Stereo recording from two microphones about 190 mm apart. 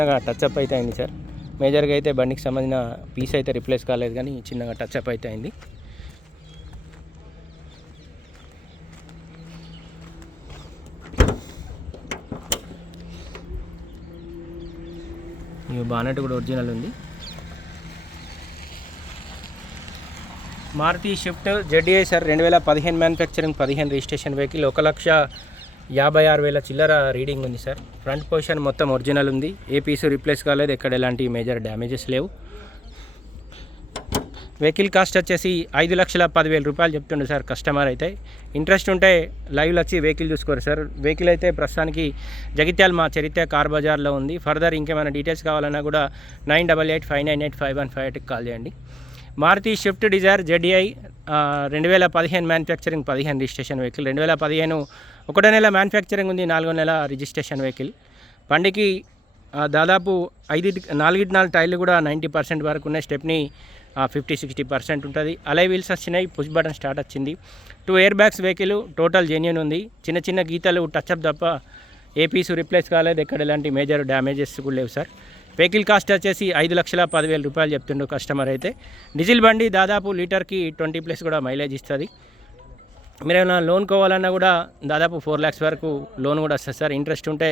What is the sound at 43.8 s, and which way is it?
Speech, centre (ahead or behind).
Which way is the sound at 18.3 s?
50° left (ahead or behind).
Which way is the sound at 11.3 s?
20° left (ahead or behind).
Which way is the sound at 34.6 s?
10° left (ahead or behind).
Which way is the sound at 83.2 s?
5° right (ahead or behind).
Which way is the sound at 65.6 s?
Centre (ahead or behind).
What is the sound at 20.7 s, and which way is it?
Speech, centre (ahead or behind).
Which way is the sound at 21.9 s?
20° left (ahead or behind).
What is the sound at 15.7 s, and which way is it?
Speech, centre (ahead or behind).